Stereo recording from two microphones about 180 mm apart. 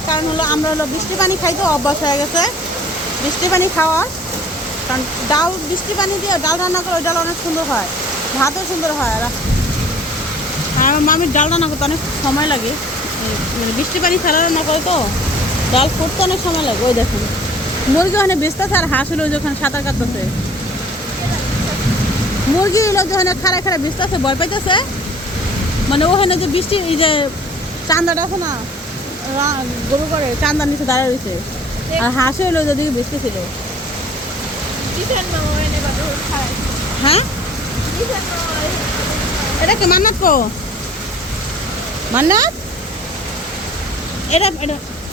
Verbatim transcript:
কারণ হলো আমরা হলো বৃষ্টি পানি খাইতে অভ্যাস হয়ে গেছে, বৃষ্টি পানি খাওয়ার। কারণ ডাল বৃষ্টি পানি দিয়ে ডাল রান্না করে ওই ডাল অনেক সুন্দর হয়, ভাতও সুন্দর হয়। আর আমার মামির ডাল রান্না করতে অনেক সময় লাগে, মানে বৃষ্টি পানি ছাড়া রান্না করে তো ডাল ফুটতে অনেক সময় লাগে। ওই দেখুন মুরগি ওখানে বেচতেছে আর হাঁস হলো ওখানে সাঁতার কাটতেছে। মুরগি হলো ওখানে খাড়ায় খাড়ায় বেচতেছে, ভয় পাইতেছে। মানে ওখানে যে বৃষ্টি এই যে চান্দাটা আছে না গরু করে চান্দার নিচে দাঁড়িয়ে রয়েছে, আর হাঁস হলো ওদিকে বেচতেছিল। হ্যাঁ এটা কি মান্নাত কো মান্নাত এটা এটা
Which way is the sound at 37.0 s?
35° left (ahead or behind).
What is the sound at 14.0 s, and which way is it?
Speech, 50° left (ahead or behind).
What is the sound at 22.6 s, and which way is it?
Speech, 15° left (ahead or behind).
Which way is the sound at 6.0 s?
20° left (ahead or behind).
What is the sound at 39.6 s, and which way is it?
Speech, 55° left (ahead or behind).